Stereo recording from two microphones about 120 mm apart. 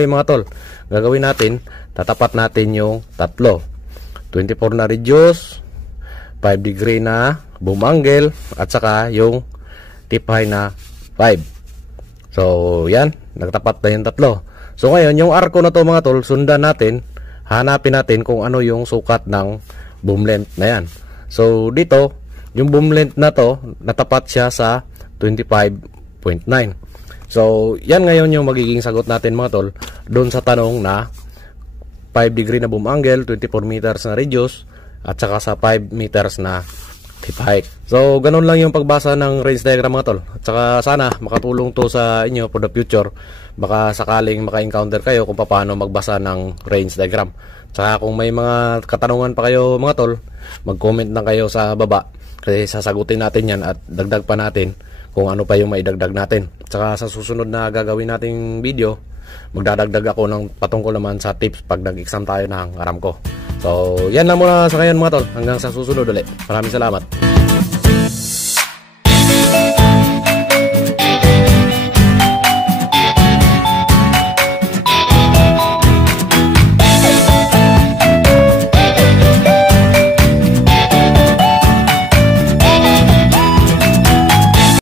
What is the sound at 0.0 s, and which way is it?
Speech, 30° left (ahead or behind).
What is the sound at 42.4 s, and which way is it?
Speech, 35° left (ahead or behind).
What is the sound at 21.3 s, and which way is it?
Speech, 30° left (ahead or behind).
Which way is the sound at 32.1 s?
30° left (ahead or behind).